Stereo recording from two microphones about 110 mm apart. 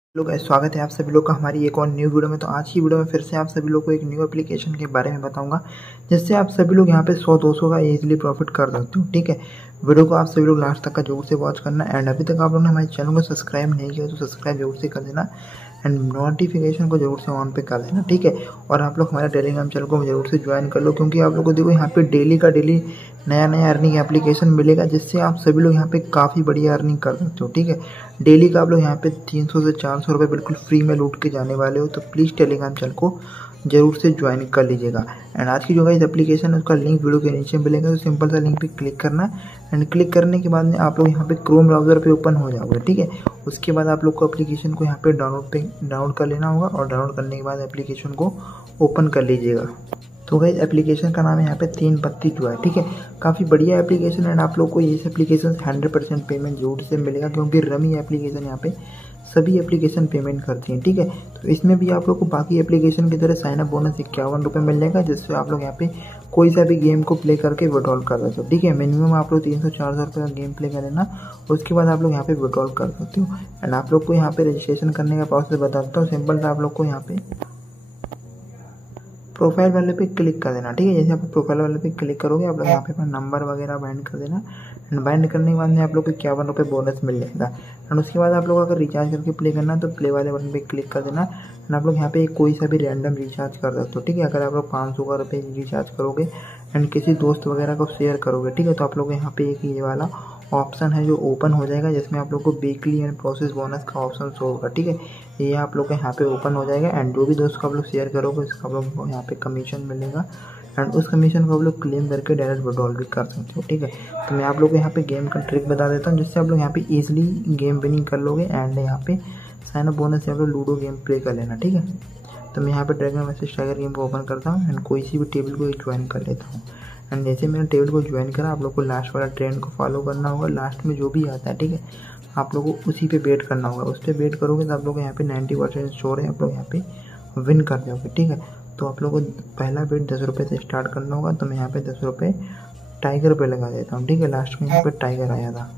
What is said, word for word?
Hello guys, स्वागत है आप सभी लोग का हमारी एक और न्यू वीडियो में। तो आज की वीडियो में फिर से आप सभी लोग को एक न्यू एप्लीकेशन के बारे में बताऊंगा जिससे आप सभी लोग यहां पे सौ दो सौ का इजीली प्रॉफिट कर सकते हो। ठीक है, वीडियो को आप सभी लोग लास्ट तक का जरूर से वॉच करना। एंड अभी तक आप लोगों ने हमारे चैनल को सब्सक्राइब नहीं किया तो सब्सक्राइब जरूर से कर देना एंड नोटिफिकेशन को जरूर से ऑन पे कर देना। ठीक है, और आप लोग हमारे टेलीग्राम चैनल को जरूर से ज्वाइन कर लो क्योंकि आप लोग को देखो यहाँ पे डेली का डेली नया नया अर्निंग एप्लीकेशन मिलेगा जिससे आप सभी लोग यहाँ पे काफ़ी बढ़िया अर्निंग कर सकते हो। ठीक है, डेली का आप लोग यहाँ पे तीन सौ से चार सौ रुपये बिल्कुल फ्री में लूट के जाने वाले हो। तो प्लीज़ टेलीग्राम चैनल को जरूर से ज्वाइन कर लीजिएगा। एंड आज की जो इस एप्लीकेशन है उसका लिंक वीडियो के नीचे मिलेगा, तो सिंपल सा लिंक पे क्लिक करना एंड क्लिक करने के बाद में आप लोग यहाँ पे क्रोम ब्राउज़र पे ओपन हो जाओगे। ठीक है, उसके बाद आप लोग को एप्लीकेशन को यहाँ पे डाउनलोड पे डाउनलोड कर लेना होगा और डाउनलोड करने के बाद एप्लीकेशन को ओपन कर लीजिएगा। तो गाइस एप्लीकेशन का नाम है यहाँ पे तीन पत्ती जो है। ठीक है, काफ़ी बढ़िया एप्लीकेशन है एंड आप लोग को इस एप्लीकेशन से हंड्रेड परसेंट पेमेंट जरूर से मिलेगा क्योंकि रमी एप्लीकेशन यहाँ पे सभी एप्लीकेशन पेमेंट करती हैं। ठीक है, तो इसमें भी आप लोग को बाकी एप्लीकेशन की तरह साइनअप बोनस इक्यावन रुपये मिल जाएगा जिससे आप लोग यहाँ पे कोई सा भी गेम को प्ले करके विड्रॉल कर सकते हो। ठीक है, मिनिमम आप लोग तीन सौ चार सौ रुपये का गेम प्ले कर लेना, उसके बाद आप लोग यहाँ पे विड्रॉल कर सकते हो। एंड आप लोग को यहाँ पे रजिस्ट्रेशन करने का प्रोसेस बताता हूँ। सिंपल से आप लोग को यहाँ पे प्रोफाइल वाले पे क्लिक कर देना। ठीक है, जैसे आप प्रोफाइल वाले पे क्लिक करोगे आप लोग यहाँ पे अपना नंबर वगैरह बाइंड कर देना एंड बाइंड करने के बाद में आप लोग को इक्यावन रुपये बोनस मिल जाएगा। एंड उसके बाद आप लोग अगर रिचार्ज करके प्ले करना तो प्ले वाले बटन पे क्लिक कर देना एंड आप लोग यहाँ पे कोई सा भी रैंडम रिचार्ज कर सकते हो। ठीक है, अगर आप लोग पाँच सौ का रुपये रिचार्ज करोगे एंड किसी दोस्त वगैरह को शेयर करोगे, ठीक है, तो आप लोग यहाँ पे एक ये वाला ऑप्शन है जो ओपन हो जाएगा जिसमें आप लोग को वीकली एंड प्रोसेस बोनस का ऑप्शन शो होगा। ठीक है, ये आप लोग का यहाँ पे ओपन हो जाएगा एंड जो भी दोस्त को आप लोग शेयर करोगे उसका आप लोग को यहाँ पे कमीशन मिलेगा एंड उस कमीशन को आप लोग क्लेम करके डायरेक्ट विड्रॉल भी कर सकते हो। ठीक है, तो मैं आप लोग को यहाँ पे गेम का ट्रिक बता देता हूँ जिससे आप लोग यहाँ पे ईजिली गेम विनिंग कर लोगे एंड यहाँ पे साइन अप बोनस से आप लोग लूडो गेम प्ले कर लेना। ठीक है, तो मैं यहाँ पे ड्रैगन वर्सेस टाइगर गेम को ओपन करता हूँ एंड कोई सी भी टेबल को ज्वाइन कर लेता हूँ। एंड जैसे मैंने टेबल को ज्वाइन करा आप लोग को लास्ट वाला ट्रेंड को फॉलो करना होगा। लास्ट में जो भी आता है, ठीक है, आप लोगों को उसी पे वेट करना होगा। उस पर वेट करोगे तो आप लोग यहाँ पे नाइन्टी परसेंट श्योर है आप लोग यहाँ पे विन कर जाओगे। ठीक है, तो आप लोगों को पहला वेट दस रुपये से स्टार्ट करना होगा। तो मैं यहाँ पे दस रुपये टाइगर पे लगा देता हूँ। ठीक है, लास्ट में यहाँ पे टाइगर आया था।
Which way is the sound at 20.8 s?
15° left (ahead or behind).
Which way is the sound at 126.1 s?
15° left (ahead or behind).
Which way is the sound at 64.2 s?
5° left (ahead or behind).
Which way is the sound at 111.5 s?
Centre (ahead or behind).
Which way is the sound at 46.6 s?
5° left (ahead or behind).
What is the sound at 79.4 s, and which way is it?
A woman's voice, 5° left (ahead or behind).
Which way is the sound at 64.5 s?
20° left (ahead or behind).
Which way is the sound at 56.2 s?
35° left (ahead or behind).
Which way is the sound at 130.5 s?
20° left (ahead or behind).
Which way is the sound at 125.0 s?
15° left (ahead or behind).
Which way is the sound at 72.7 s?
15° left (ahead or behind).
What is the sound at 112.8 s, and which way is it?
Speech, 20° left (ahead or behind).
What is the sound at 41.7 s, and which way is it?
Speech, 15° left (ahead or behind).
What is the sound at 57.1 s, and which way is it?
Speech, 20° left (ahead or behind).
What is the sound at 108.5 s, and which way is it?
Speech, centre (ahead or behind).